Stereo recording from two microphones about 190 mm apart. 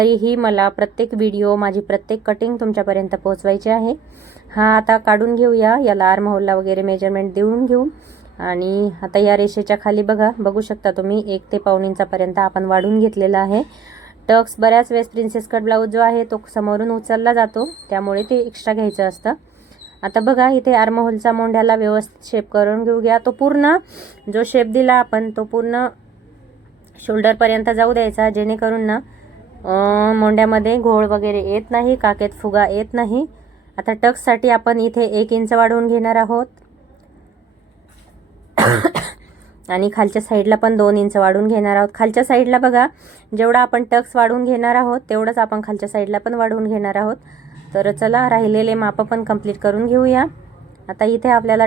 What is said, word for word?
तरीही मला प्रत्येक व्हिडिओ माझी प्रत्येक कटिंग तुमच्यापर्यंत पोहोचवायची आहे। हा आता काढून घेऊया, याला आर्म होलला वगैरे मेजरमेंट देऊन घेऊ। आणि आता या रेषेच्या खाली बघा बघू शकता तुम्ही एक ते पाऊण इंचापर्यंत आपण वाढून घेतलेला आहे। टक्स बऱ्याच वेळेस प्रिन्सेस कट ब्लाऊज जो आहे तो समोरून उचलला जातो, त्यामुळे ते एक्स्ट्रा घ्यायचं असतं। आता बघा इथे आर्म होलचा मोंढ्याला व्यवस्थित शेप करून घेऊया। तो पूर्ण जो शेप दिला आपण तो पूर्ण शोल्डर पर्यंत जाऊ द्यायचा, जेणेकरून ना मोंढ्यामध्ये घोळ वगैरे येत नाही, काकेत फुगा येत नाही। आता टक्स साठी आपण इथे एक इंच वाढवून घेणार आहोत आणि खालच्या साईडला पण दोन इंच वाढवून घेणार आहोत। खालच्या साईडला बघा जेवढा आपण टक्स वाढवून घेणार आहोत तेवढंच आपण खालच्या साईडला पण वाढवून घेणार आहोत। तर चला राहिलेले माप पण कंप्लीट करून घेऊया। आता इथे आपल्याला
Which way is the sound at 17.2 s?
20° right (ahead or behind).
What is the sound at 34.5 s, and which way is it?
Speech, 20° right (ahead or behind).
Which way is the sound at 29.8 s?
10° right (ahead or behind).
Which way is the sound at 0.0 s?
20° right (ahead or behind).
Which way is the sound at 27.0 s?
10° right (ahead or behind).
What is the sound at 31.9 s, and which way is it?
Speech, 15° right (ahead or behind).